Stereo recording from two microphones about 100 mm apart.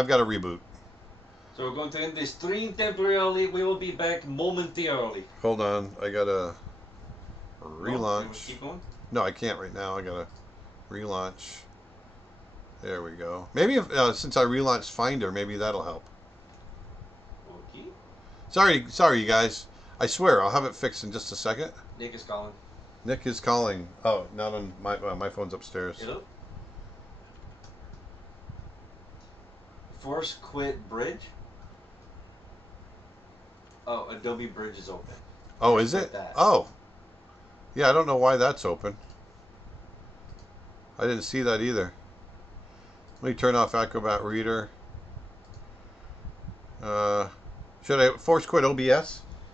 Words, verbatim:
I've got a reboot. So we're going to end this stream temporarily. We will be back momentarily. Hold on, I gotta relaunch. Oh, keep going? No, I can't right now. I gotta relaunch. There we go. Maybe if, uh, since I relaunched Finder, maybe that'll help. Okay. Sorry, sorry, you guys. I swear, I'll have it fixed in just a second. Nick is calling. Nick is calling. Oh, not on my uh, my phone's upstairs. Hello. Force quit bridge. Oh, Adobe Bridge is open. Oh, is it? Oh. Yeah, I don't know why that's open. I didn't see that either. Let me turn off Acrobat Reader. Uh, should I force quit O B S?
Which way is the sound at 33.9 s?
45° left (ahead or behind).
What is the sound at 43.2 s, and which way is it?
Speech, 5° right (ahead or behind).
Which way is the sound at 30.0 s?
45° left (ahead or behind).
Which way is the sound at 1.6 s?
45° left (ahead or behind).